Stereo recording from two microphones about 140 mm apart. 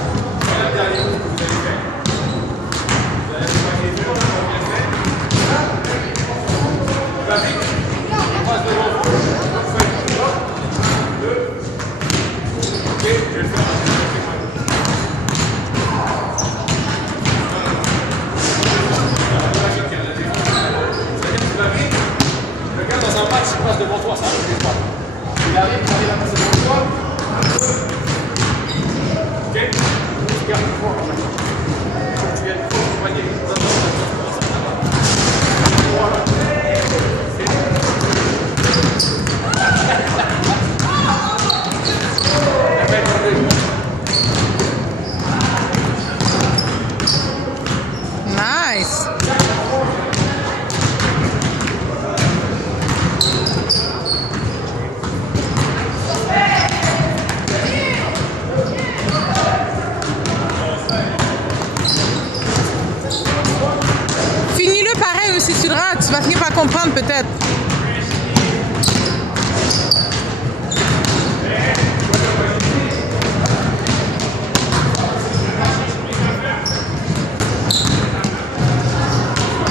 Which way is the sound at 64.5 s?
35° left (ahead or behind).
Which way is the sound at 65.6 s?
25° left (ahead or behind).